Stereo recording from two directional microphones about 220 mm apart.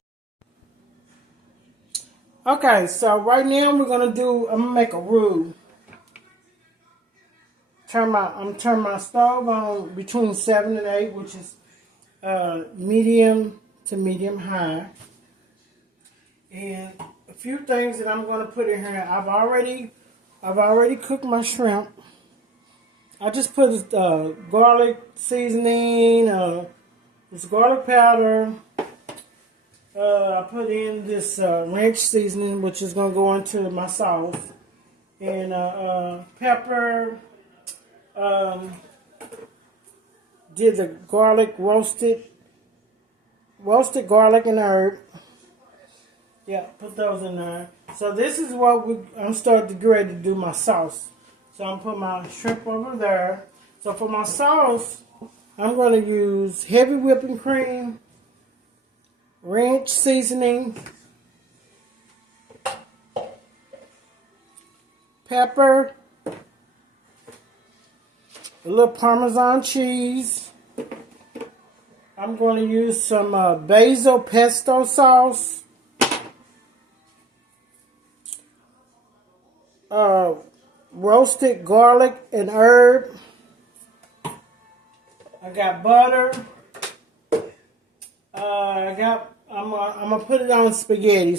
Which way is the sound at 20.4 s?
35° right (ahead or behind).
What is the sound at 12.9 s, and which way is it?
A woman's voice, 35° right (ahead or behind).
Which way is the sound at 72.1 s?
35° right (ahead or behind).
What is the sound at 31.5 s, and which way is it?
Speech, 35° right (ahead or behind).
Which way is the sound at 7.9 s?
20° right (ahead or behind).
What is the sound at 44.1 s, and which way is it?
Speech, 20° right (ahead or behind).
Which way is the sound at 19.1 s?
40° right (ahead or behind).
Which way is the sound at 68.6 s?
20° right (ahead or behind).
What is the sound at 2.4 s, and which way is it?
A woman's voice, 5° right (ahead or behind).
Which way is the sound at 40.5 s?
30° right (ahead or behind).